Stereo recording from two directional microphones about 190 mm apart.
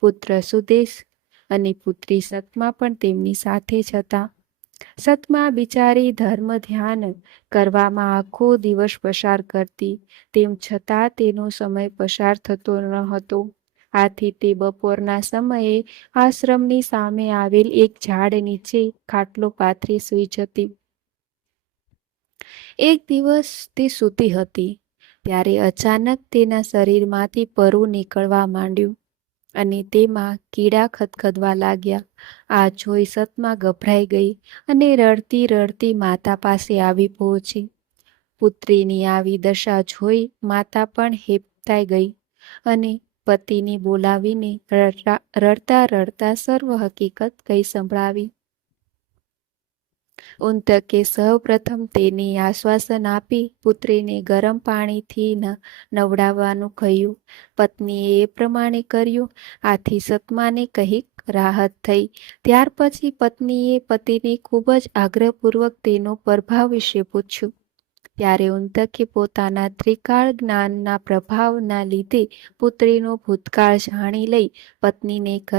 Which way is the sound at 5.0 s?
55° right (ahead or behind).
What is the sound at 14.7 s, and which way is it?
A woman's voice, 55° right (ahead or behind).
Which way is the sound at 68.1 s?
55° right (ahead or behind).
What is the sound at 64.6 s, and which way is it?
Speech, 55° right (ahead or behind).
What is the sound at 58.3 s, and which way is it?
Speech, 60° right (ahead or behind).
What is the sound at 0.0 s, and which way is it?
A woman's voice, 50° right (ahead or behind).